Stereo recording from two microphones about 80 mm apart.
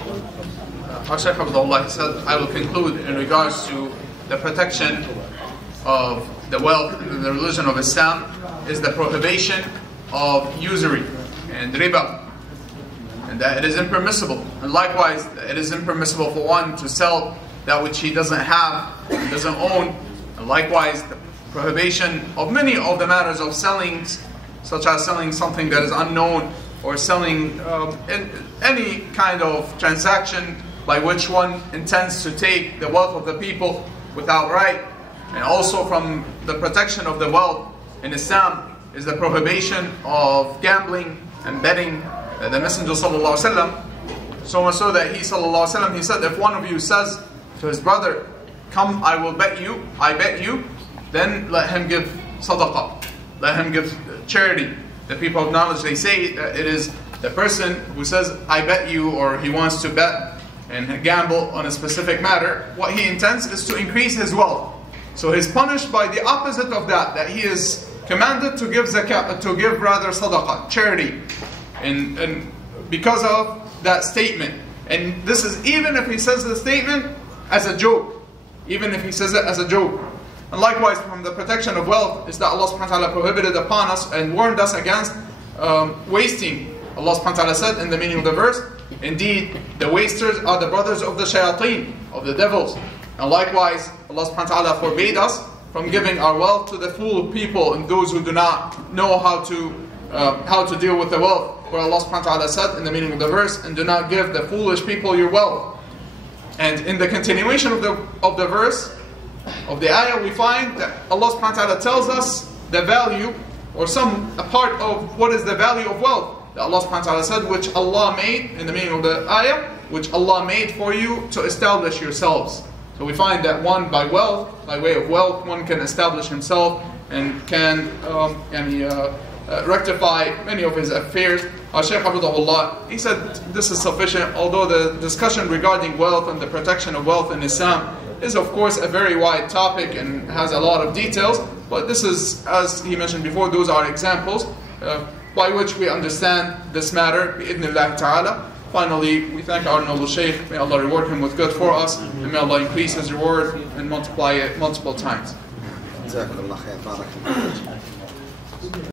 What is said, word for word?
Our Shaykh Abdullah, he said, I will conclude in regards to the protection of the wealth in the religion of Islam is the prohibition of usury and riba, and that it is impermissible. And likewise, it is impermissible for one to sell that which he doesn't have, doesn't own. And likewise, the prohibition of many of the matters of selling, such as selling something that is unknown, or selling uh, in any kind of transaction by which one intends to take the wealth of the people without right. And also from the protection of the wealth in Islam is the prohibition of gambling and betting. Uh, the Messenger sallallahu alaihi wasallam, so much so that he sallallahu alaihi wasallam, he said, if one of you says to his brother, come, I will bet you, I bet you, then let him give sadaqah, let him give charity. The people of knowledge, they say that it is the person who says, I bet you, or he wants to bet and gamble on a specific matter, what he intends is to increase his wealth. So he's punished by the opposite of that, that he is commanded to give zakat, to give rather sadaqah, charity, and, and because of that statement. And this is even if he says the statement as a joke, even if he says it as a joke. And likewise, from the protection of wealth is that Allah subhanahu wa ta'ala prohibited upon us and warned us against um, wasting. Allah subhanahu wa ta'ala said in the meaning of the verse, indeed, the wasters are the brothers of the shayateen, of the devils. And likewise, Allah subhanahu wa ta'ala forbade us from giving our wealth to the fool people and those who do not know how to uh, how to deal with the wealth. Where Allah subhanahu wa ta'ala said in the meaning of the verse, and do not give the foolish people your wealth. And in the continuation of the of the verse, of the ayah, we find that Allah subhanahu wa ta'ala tells us the value, or some a part of what is the value of wealth. That Allah subhanahu wa ta'ala said, which Allah made, in the meaning of the ayah, which Allah made for you to establish yourselves. So we find that one, by wealth, by way of wealth, one can establish himself and can um, and, uh, uh, rectify many of his affairs. Our Shaykh Abdullah, he said this is sufficient, although the discussion regarding wealth and the protection of wealth in Islam is of course a very wide topic and has a lot of details, but this is, as he mentioned before, those are examples uh, by which we understand this matter, bi-idhnillah ta'ala. Finally, we thank our noble Shaykh. May Allah reward him with good for us, and may Allah increase his reward and multiply it multiple times.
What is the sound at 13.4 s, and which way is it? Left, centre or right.
A man's voice, centre.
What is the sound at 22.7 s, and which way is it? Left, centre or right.
A man's voice, centre.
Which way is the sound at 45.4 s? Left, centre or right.
Centre.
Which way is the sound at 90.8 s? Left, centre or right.
Centre.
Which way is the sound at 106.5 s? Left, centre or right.
Centre.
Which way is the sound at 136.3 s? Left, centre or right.
Centre.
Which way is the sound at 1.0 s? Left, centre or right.
Centre.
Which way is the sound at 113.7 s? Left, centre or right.
Centre.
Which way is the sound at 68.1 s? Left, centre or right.
Centre.